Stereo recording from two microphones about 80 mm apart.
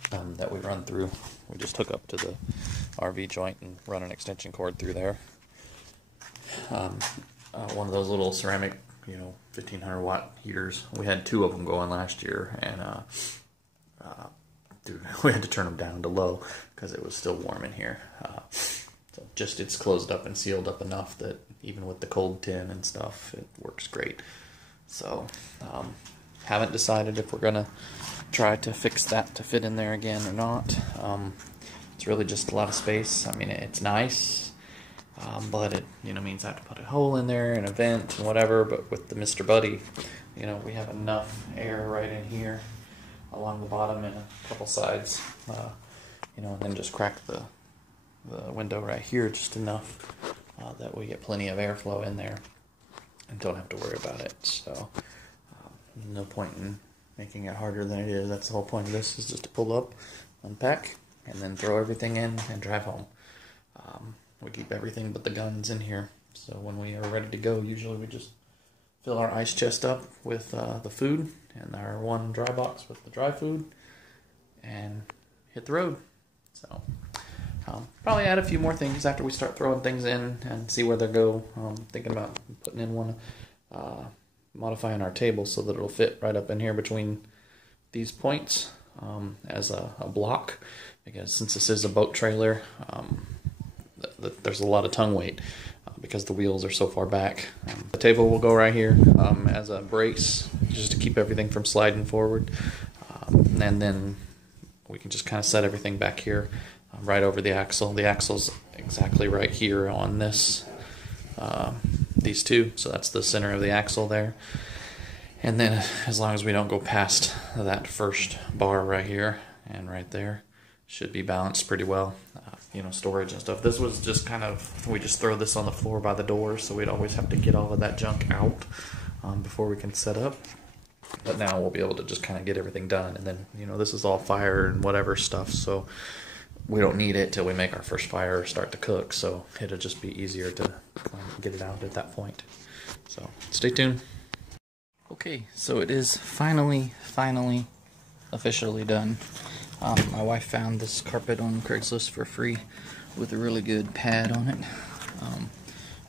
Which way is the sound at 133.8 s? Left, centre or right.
Centre.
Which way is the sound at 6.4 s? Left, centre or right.
Left.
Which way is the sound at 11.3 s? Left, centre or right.
Left.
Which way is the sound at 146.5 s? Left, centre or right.
Centre.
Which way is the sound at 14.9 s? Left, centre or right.
Left.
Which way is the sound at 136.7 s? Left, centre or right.
Right.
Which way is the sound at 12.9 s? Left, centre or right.
Left.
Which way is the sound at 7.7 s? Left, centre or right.
Left.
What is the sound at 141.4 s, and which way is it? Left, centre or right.
Speech, left.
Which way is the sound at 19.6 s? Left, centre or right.
Left.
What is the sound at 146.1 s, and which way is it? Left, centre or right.
Speech, left.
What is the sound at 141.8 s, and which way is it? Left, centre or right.
Speech, left.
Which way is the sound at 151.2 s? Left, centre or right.
Centre.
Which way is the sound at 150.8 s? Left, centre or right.
Centre.